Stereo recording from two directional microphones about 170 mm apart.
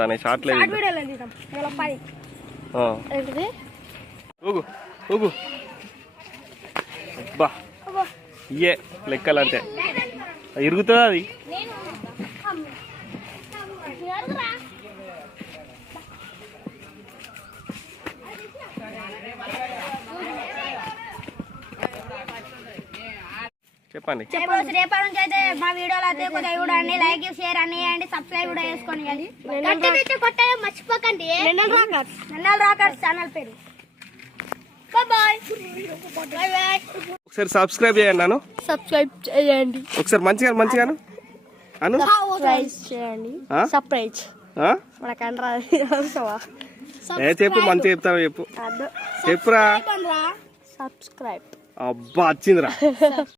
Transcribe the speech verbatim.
అనే షార్ట్ లేదు షార్ట్ వీడియోలో తీద్దాం ఇలా పై ఆ ఏంటిది ఊగు ఊగు అబ్బా ఏ లెక్కలంటే ఇరుగుతుందా అది చెప్పండి చెప్పండి రేపటి నుంచి అయితే మా వీడియోలు అయితే కొద్దిగా చూడండి లైక్ షేర్ అన్ని చేయండి సబ్స్క్రైబ్ కూడా చేసుకోండి అది గంట కొట్టగా మర్చిపోకండి నెన్నల్ రాకర్స్ నెన్నల్ రాకర్స్ ఛానల్ పేరు బై బై బై బై ఒకసారి సబ్స్క్రైబ్ చేయండి నాను సబ్స్క్రైబ్ చేయండి ఒకసారి మంచిగా మంచిగా అను సబ్స్క్రైబ్ చేయండి సర్ప్రైజ్ ఆ మన కంట్రా రాసవా ఏ చెప్పు మంచిగా చెప్తాను చెప్పు చెప్పురా సబ్స్క్రైబ్ అబ్బా వచ్చిందిరా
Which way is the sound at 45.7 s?
40° right (ahead or behind).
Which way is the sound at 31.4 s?
40° right (ahead or behind).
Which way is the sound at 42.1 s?
20° left (ahead or behind).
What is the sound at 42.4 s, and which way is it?
Speech, 10° right (ahead or behind).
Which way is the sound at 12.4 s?
15° left (ahead or behind).